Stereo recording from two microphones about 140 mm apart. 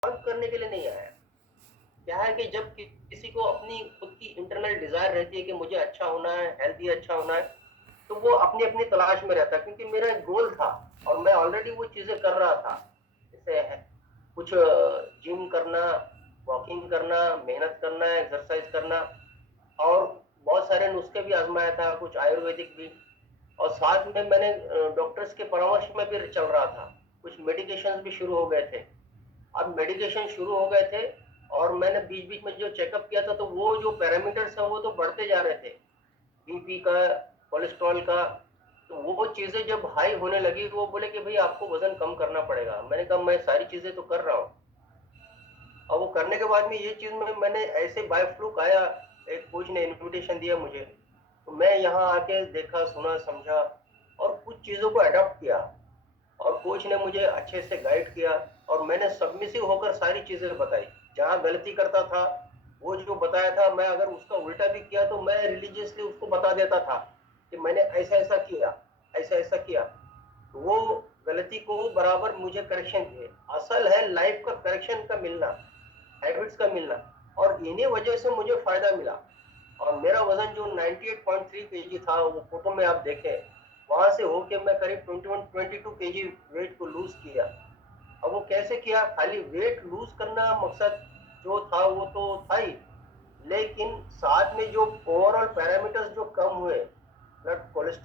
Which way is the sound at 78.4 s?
25° right (ahead or behind).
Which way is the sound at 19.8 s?
25° right (ahead or behind).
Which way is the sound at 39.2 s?
25° right (ahead or behind).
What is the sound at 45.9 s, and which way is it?
A man's voice, 25° right (ahead or behind).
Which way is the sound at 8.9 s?
25° right (ahead or behind).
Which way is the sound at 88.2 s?
25° right (ahead or behind).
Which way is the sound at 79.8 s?
25° right (ahead or behind).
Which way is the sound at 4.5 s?
Centre (ahead or behind).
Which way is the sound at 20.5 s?
25° right (ahead or behind).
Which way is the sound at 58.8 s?
25° right (ahead or behind).